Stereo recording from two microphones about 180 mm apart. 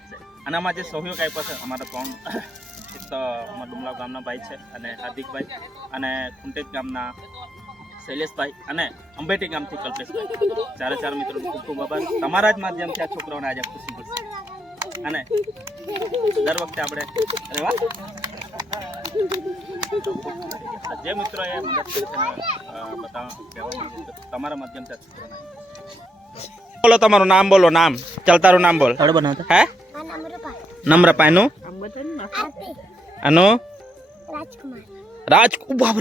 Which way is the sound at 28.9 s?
20° right (ahead or behind).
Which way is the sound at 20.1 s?
Centre (ahead or behind).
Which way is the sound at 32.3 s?
Centre (ahead or behind).